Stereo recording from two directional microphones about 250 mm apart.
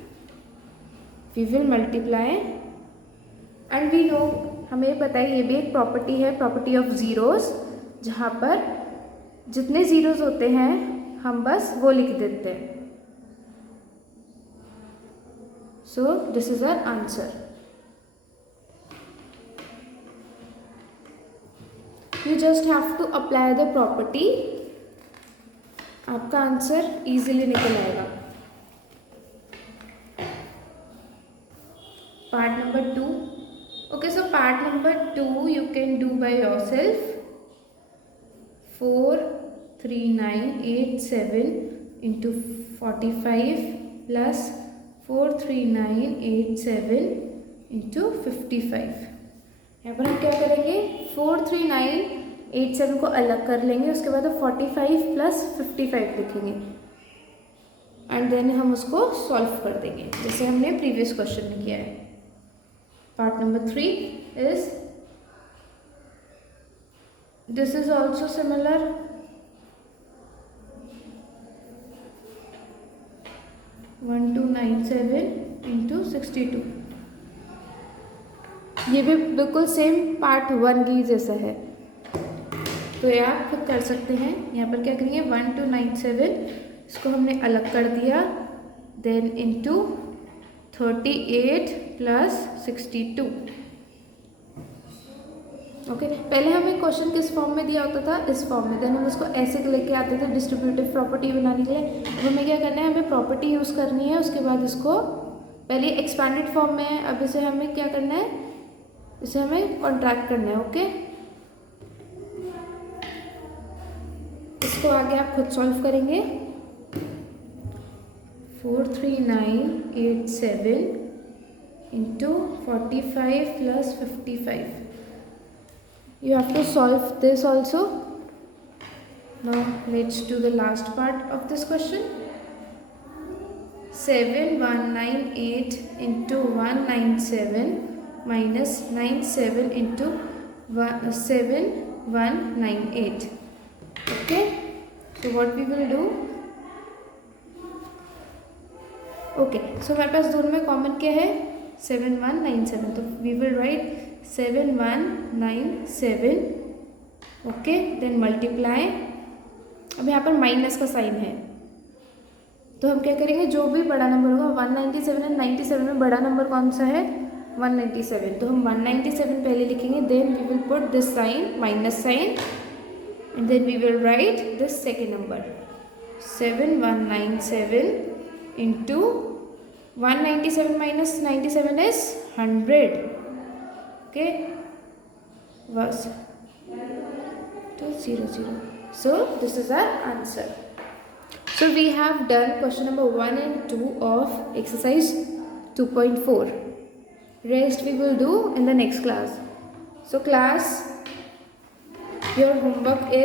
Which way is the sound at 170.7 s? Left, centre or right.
Right.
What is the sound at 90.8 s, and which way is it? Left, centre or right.
A woman's voice, right.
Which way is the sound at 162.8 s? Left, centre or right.
Right.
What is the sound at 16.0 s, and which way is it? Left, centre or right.
A woman's voice, right.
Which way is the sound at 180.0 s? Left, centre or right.
Right.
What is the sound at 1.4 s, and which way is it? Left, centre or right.
A woman's voice, right.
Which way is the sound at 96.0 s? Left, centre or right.
Centre.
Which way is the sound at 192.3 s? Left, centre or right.
Centre.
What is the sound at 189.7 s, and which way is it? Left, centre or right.
A woman's voice, centre.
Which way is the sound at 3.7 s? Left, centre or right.
Centre.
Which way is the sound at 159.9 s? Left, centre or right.
Right.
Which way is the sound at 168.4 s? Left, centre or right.
Right.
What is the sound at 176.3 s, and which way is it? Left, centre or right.
A woman's voice, right.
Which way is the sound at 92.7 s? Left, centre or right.
Right.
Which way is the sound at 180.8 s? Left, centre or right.
Right.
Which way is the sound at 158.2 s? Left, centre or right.
Right.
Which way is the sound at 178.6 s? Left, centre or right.
Right.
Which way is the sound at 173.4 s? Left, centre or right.
Right.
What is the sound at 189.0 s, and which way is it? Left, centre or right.
A woman's voice, right.